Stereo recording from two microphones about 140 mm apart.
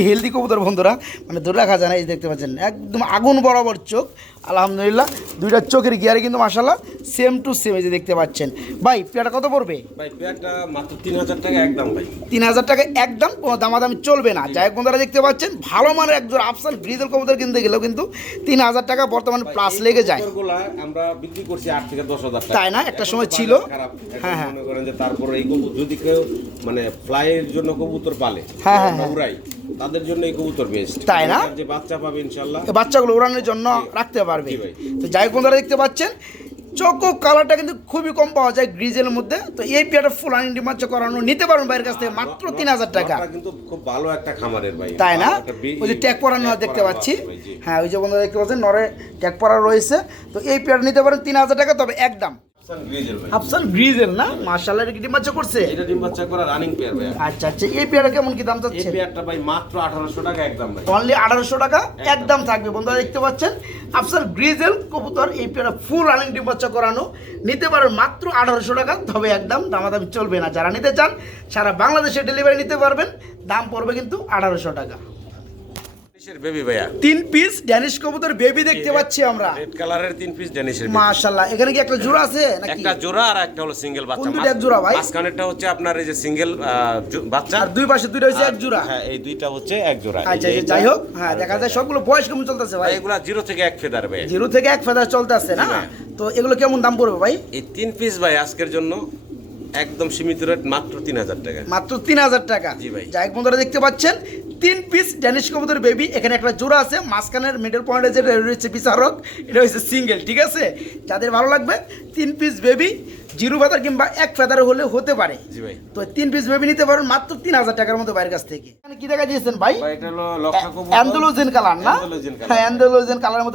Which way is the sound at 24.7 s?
65° left (ahead or behind).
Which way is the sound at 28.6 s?
10° right (ahead or behind).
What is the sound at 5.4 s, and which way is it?
Speech, 25° right (ahead or behind).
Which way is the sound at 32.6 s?
Centre (ahead or behind).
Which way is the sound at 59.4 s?
35° left (ahead or behind).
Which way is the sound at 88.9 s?
45° right (ahead or behind).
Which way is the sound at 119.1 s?
10° right (ahead or behind).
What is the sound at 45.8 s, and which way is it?
Speech, 10° left (ahead or behind).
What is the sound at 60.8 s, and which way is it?
Speech, centre (ahead or behind).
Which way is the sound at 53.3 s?
35° left (ahead or behind).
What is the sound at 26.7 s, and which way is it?
A man's voice, 65° left (ahead or behind).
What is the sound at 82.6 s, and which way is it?
A man's voice, 15° right (ahead or behind).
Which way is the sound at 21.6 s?
60° left (ahead or behind).